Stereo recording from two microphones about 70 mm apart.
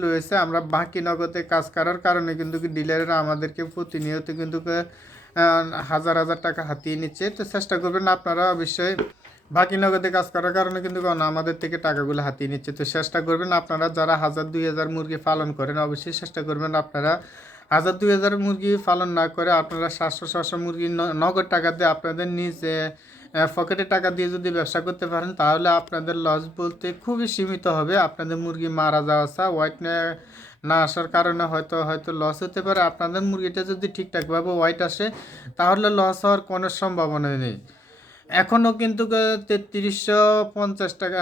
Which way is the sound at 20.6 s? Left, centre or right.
Left.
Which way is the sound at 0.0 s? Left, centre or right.
Left.